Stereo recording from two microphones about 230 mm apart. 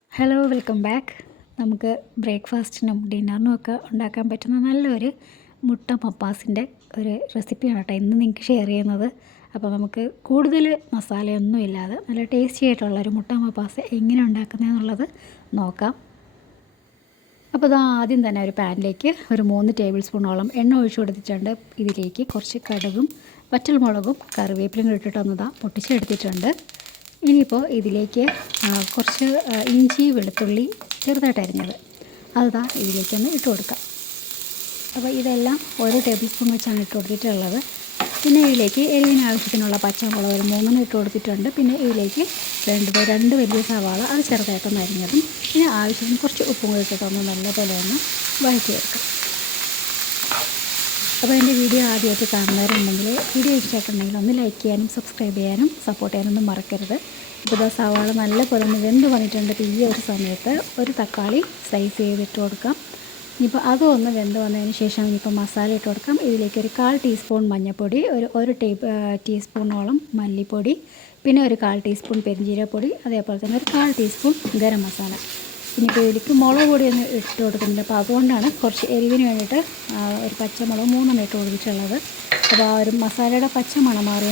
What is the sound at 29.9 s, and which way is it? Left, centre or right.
Speech, left.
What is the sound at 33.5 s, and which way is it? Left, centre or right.
Frying, left.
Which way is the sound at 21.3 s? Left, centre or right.
Left.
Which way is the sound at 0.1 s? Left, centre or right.
Left.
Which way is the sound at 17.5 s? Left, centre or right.
Left.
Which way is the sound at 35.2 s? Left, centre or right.
Left.